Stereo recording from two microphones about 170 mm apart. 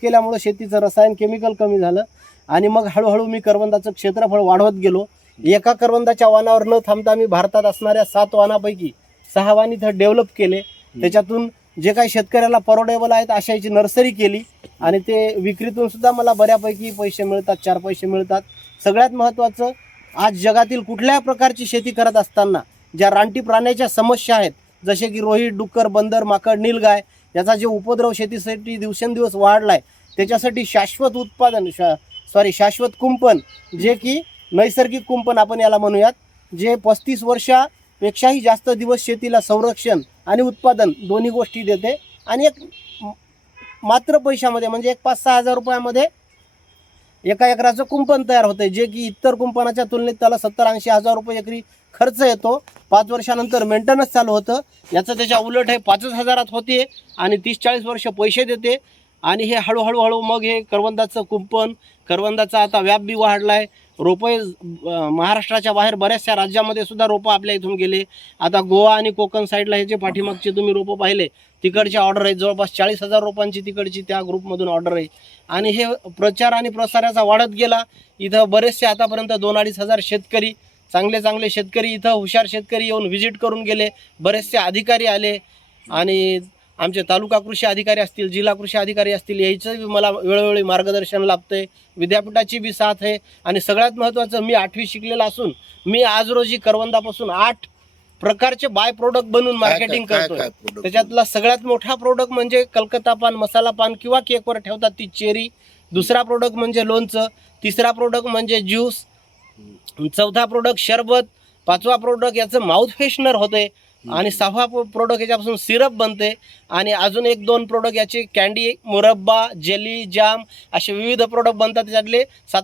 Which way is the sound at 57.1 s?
5° left (ahead or behind).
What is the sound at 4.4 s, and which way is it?
Speech, 10° left (ahead or behind).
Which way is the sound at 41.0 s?
5° left (ahead or behind).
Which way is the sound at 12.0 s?
15° left (ahead or behind).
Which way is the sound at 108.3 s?
5° left (ahead or behind).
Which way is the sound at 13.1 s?
15° left (ahead or behind).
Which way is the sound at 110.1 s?
Centre (ahead or behind).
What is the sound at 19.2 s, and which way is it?
Speech, 15° left (ahead or behind).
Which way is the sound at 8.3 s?
5° left (ahead or behind).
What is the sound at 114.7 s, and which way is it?
Speech, 15° right (ahead or behind).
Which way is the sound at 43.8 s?
10° left (ahead or behind).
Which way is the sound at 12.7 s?
Centre (ahead or behind).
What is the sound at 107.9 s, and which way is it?
Speech, 20° right (ahead or behind).